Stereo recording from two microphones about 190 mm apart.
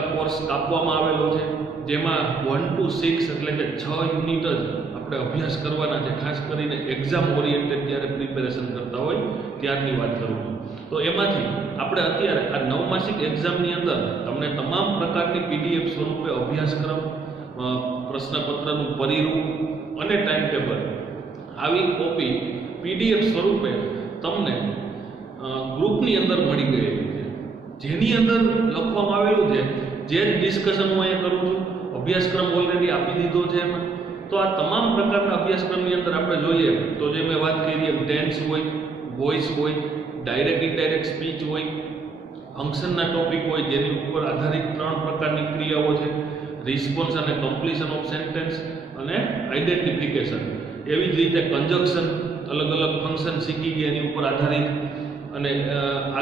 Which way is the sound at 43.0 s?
Centre (ahead or behind).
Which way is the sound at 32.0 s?
Centre (ahead or behind).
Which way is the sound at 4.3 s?
Centre (ahead or behind).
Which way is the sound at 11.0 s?
Centre (ahead or behind).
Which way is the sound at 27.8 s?
Centre (ahead or behind).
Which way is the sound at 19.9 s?
Centre (ahead or behind).